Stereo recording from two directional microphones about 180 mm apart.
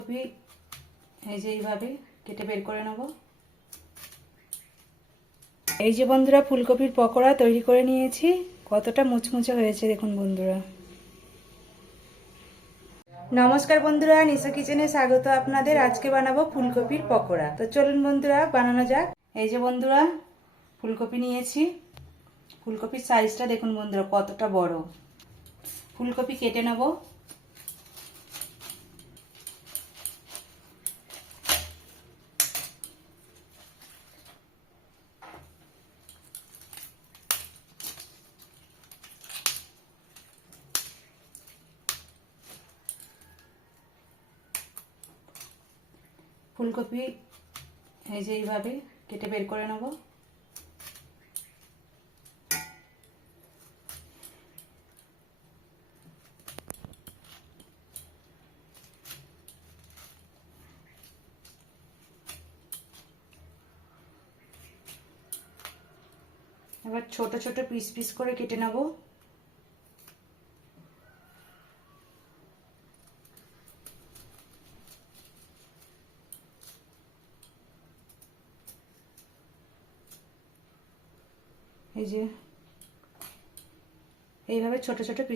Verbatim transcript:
এই যে এইভাবে কেটে বের করে নেব। এই যে বন্ধুরা ফুলকপির পকোড়া তৈরি করে নিয়েছি, কতটা মুচমুচে হয়েছে দেখুন বন্ধুরা। নমস্কার বন্ধুরা, নিশো কিচেনে স্বাগত আপনাদের। আজকে বানাবো ফুলকপির পকোড়া। তো চলুন বন্ধুরা বানানো যাক। এই যে বন্ধুরা ফুলকপি নিয়েছি, ফুলকপির সাইজটা দেখুন বন্ধুরা কতটা বড়। ফুলকপি কেটে নেব। ফুলকপি এই যে এইভাবে কেটে বের করে নেব। এবার ছোট ছোট পিস পিস করে কেটে নেব। এই যে এইভাবে ছোট ছোট পিস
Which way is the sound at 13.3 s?
10° left (ahead or behind).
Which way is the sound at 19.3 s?
25° right (ahead or behind).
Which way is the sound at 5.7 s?
Centre (ahead or behind).